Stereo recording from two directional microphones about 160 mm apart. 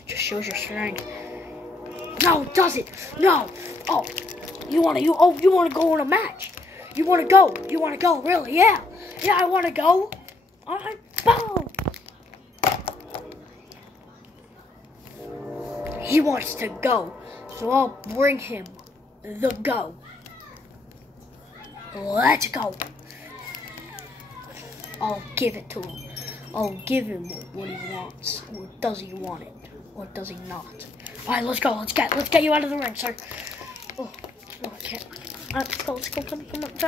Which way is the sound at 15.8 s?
15° right (ahead or behind).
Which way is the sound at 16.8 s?
15° right (ahead or behind).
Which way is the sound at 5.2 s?
Centre (ahead or behind).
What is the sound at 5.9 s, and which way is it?
A child's voice, 10° right (ahead or behind).